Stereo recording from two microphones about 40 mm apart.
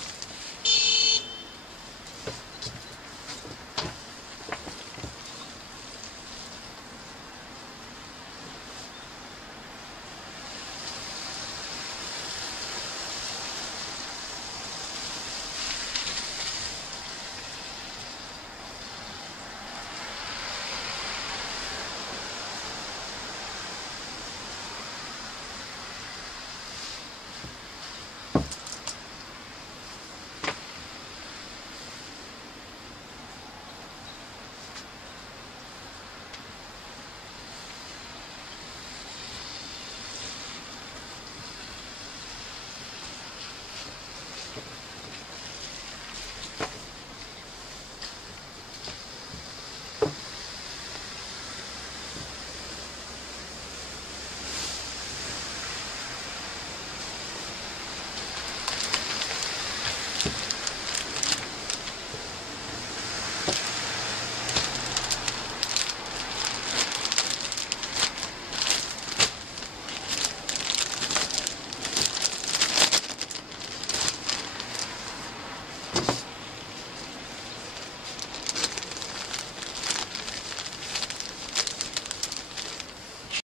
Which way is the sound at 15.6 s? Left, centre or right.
Right.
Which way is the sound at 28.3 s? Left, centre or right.
Centre.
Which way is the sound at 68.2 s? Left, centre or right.
Right.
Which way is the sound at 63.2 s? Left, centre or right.
Right.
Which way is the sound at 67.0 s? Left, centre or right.
Right.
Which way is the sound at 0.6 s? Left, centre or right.
Right.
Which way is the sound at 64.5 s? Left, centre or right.
Right.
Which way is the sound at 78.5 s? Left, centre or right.
Centre.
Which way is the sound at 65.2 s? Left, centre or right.
Right.